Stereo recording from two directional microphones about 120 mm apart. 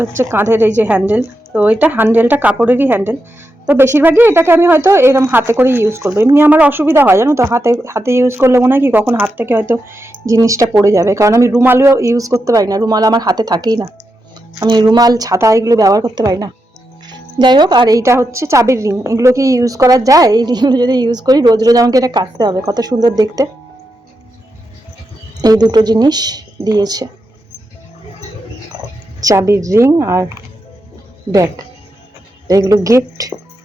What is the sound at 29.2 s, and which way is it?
A woman's voice, 25° right (ahead or behind).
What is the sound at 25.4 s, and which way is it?
A woman's voice, 35° right (ahead or behind).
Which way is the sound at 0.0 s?
20° right (ahead or behind).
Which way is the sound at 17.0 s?
35° right (ahead or behind).